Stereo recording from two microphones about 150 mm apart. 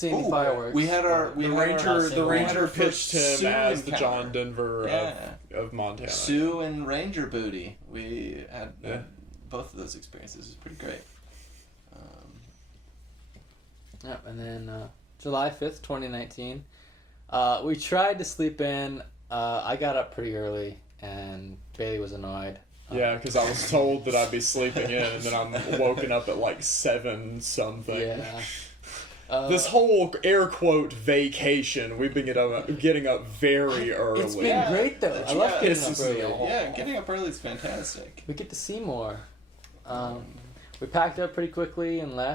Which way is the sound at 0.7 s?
40° right (ahead or behind).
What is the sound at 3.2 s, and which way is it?
Speech, 55° right (ahead or behind).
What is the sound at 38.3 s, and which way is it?
Speech, 25° left (ahead or behind).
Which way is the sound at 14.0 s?
20° left (ahead or behind).